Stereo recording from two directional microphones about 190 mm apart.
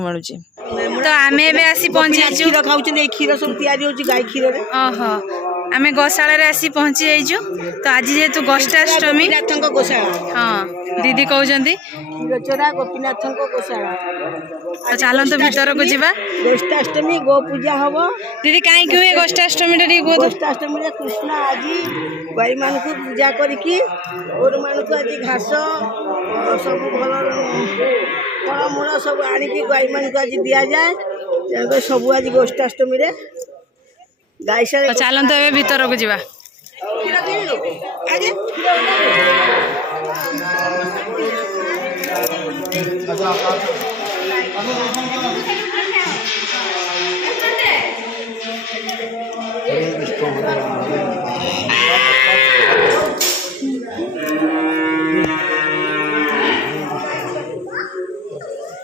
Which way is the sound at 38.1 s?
60° right (ahead or behind).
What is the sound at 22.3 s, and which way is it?
A man's voice, 35° right (ahead or behind).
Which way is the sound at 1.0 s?
5° right (ahead or behind).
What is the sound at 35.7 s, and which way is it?
Speech, 10° right (ahead or behind).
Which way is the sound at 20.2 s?
25° right (ahead or behind).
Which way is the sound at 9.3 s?
45° right (ahead or behind).